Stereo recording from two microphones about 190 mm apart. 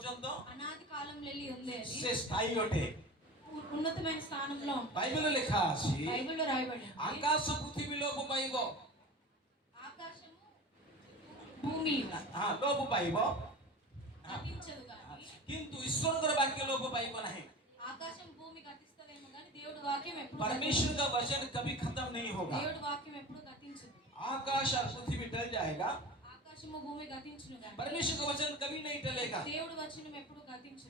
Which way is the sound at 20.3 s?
25° left (ahead or behind).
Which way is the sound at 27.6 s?
25° left (ahead or behind).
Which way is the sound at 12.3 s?
25° left (ahead or behind).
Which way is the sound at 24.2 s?
25° left (ahead or behind).